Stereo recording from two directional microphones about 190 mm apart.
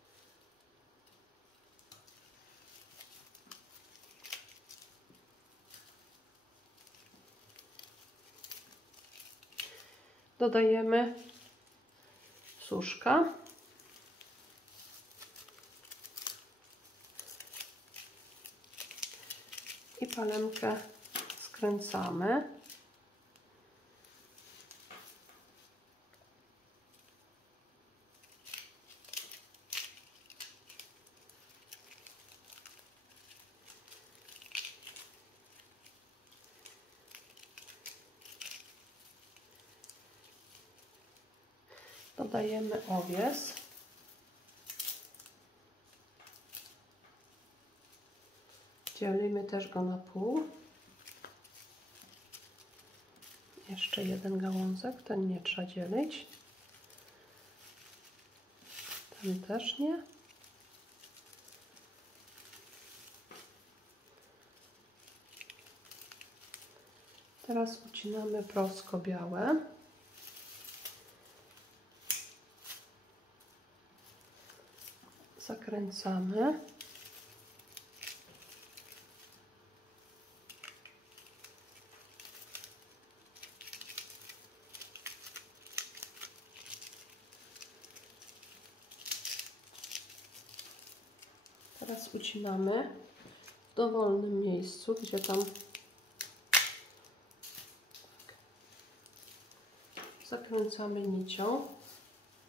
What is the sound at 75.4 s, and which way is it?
Speech, 5° right (ahead or behind).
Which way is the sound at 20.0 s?
15° left (ahead or behind).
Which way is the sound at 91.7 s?
30° left (ahead or behind).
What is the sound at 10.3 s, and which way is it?
Speech, 5° left (ahead or behind).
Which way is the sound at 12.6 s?
5° left (ahead or behind).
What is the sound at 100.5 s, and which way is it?
Speech, 30° left (ahead or behind).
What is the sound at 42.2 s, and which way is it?
Speech, 5° left (ahead or behind).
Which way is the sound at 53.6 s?
Centre (ahead or behind).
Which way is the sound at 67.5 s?
10° right (ahead or behind).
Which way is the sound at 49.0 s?
15° left (ahead or behind).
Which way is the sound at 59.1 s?
Centre (ahead or behind).